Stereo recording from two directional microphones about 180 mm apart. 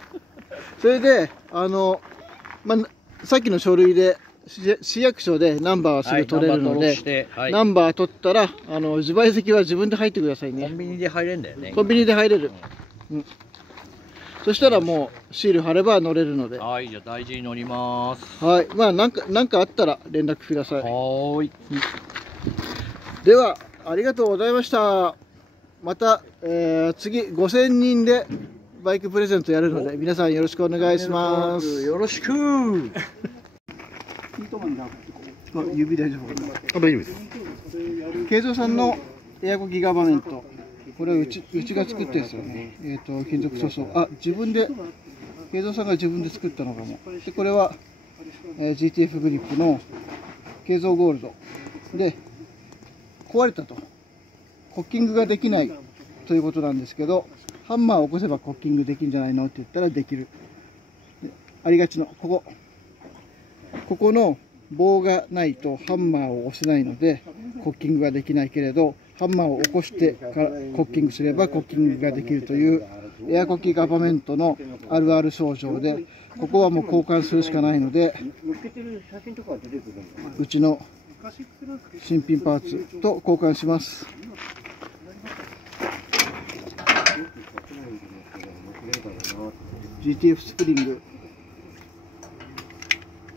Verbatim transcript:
それであの、まあ、さっきの書類で市役所でナンバーはすぐ取れるので、はい、ナンバー取ったらあの自賠責は自分で入ってくださいね。コンビニで入れるんだよね。コンビニで入れる、うんうん、そしたらもうシール貼れば乗れるので。はい、じゃあ大事に乗ります。はい、まあなんかなんかあったら連絡ください。はい、うん、ではありがとうございました。また、えー、次ごせんにんでバイクプレゼントやるので皆さんよろしくお願いします。よろしく。指大丈夫かな。大丈夫です。慶三さんのエアコンギガバメント、これはうちうちが作ったやつよね。えっと金属塗装、あ、自分で慶三さんが自分で作ったのかも。でこれは、えー、ジーティーエフ グリップの慶三ゴールドで壊れたと、コッキングができないということなんですけど、ハンマーを起こせばコッキングできるんじゃないのって言ったらできる。ありがちのここここの棒がないとハンマーを押せないのでコッキングができないけれど、ハンマーを起こしてからコッキングすればコッキングができるというエアコギガバメントのあるある症状で、ここはもう交換するしかないので、うちの新品パーツと交換します。ジーティーエフ スプリング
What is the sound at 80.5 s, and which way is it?
Speech, 30° left (ahead or behind).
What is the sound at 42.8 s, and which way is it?
Speech, 30° left (ahead or behind).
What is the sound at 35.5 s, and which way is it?
Speech, 10° left (ahead or behind).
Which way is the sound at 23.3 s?
Centre (ahead or behind).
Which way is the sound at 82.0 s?
35° left (ahead or behind).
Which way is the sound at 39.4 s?
15° left (ahead or behind).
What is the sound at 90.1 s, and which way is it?
Speech, 40° left (ahead or behind).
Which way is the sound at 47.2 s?
30° left (ahead or behind).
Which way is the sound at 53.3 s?
30° left (ahead or behind).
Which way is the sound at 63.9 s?
55° left (ahead or behind).